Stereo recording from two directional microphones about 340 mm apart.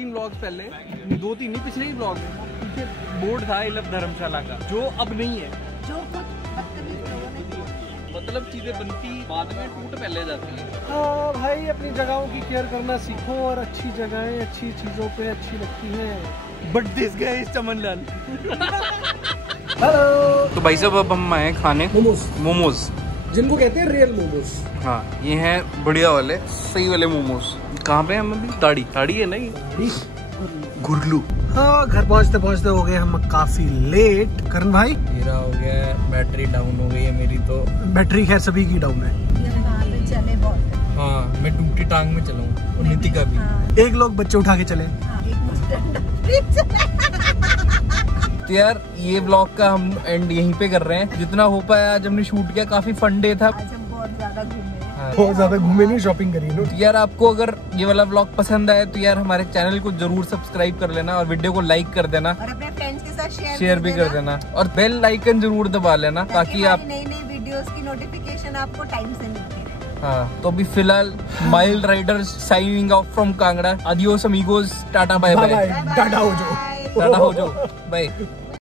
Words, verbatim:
तीन व्लॉग पहले, दो तीन नहीं पिछले ही व्लॉग में पीछे बोर्ड था आई लव धर्मशाला का, जो अब नहीं है। जो मतलब चीजें बनती बाद में टूट पहले जाती है। हाँ भाई, अपनी जगहों की केयर करना सीखो और अच्छी जगहें अच्छी चीजों पे अच्छी लगती हैं। But this guy is Chamanlal. Hello. तो भाई साहब अब हम आए खाने मोमोज मोमोज जिनको कहते हैं रियल मोमोज। हाँ, ये हैं बढ़िया वाले सही वाले मोमोज। कहाँ पे हम अभी? ताड़ी ताड़ी है ना ये गुरलू। हाँ, घर पहुँचते पहुँचते हो गए हम काफी लेट। करण भाई मेरा हो गया बैटरी डाउन हो गई है मेरी, तो बैटरी खैर सभी की डाउन है। चले बहुत। हाँ, मैं टूटी टांग में चलूँ, नितिका भी। हाँ। एक लोग बच्चे उठा के चले। हाँ, तो यार ये ब्लॉग का हम एंड यहीं पे कर रहे हैं। जितना हो पाया आज हमने शूट किया, काफी फन डे था। आज हम बहुत ज्यादा घूमे। हाँ। बहुत ज्यादा घूमे नहीं, शॉपिंग करी। तो यार आपको अगर ये वाला ब्लॉग पसंद आए तो यार हमारे चैनल को जरूर सब्सक्राइब कर लेना और वीडियो को लाइक कर देना और अपने फ्रेंड्स के साथ शेयर शेयर भी कर देना और बेल आइकन जरूर दबा लेना ताकि आप नई नई वीडियोस की नोटिफिकेशन आपको टाइम से मिलती है। हाँ, तो अभी फिलहाल mild Riders signing off from Kangra. Adios amigos, tata bye bye. Tata हो जो टाटा हो जो बाय।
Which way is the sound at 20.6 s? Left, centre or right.
Centre.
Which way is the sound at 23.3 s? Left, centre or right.
Right.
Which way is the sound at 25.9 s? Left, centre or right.
Centre.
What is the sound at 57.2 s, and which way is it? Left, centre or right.
Speech, centre.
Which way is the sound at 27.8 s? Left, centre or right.
Centre.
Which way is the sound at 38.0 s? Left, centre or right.
Centre.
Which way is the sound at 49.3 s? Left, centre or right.
Centre.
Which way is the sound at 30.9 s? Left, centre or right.
Centre.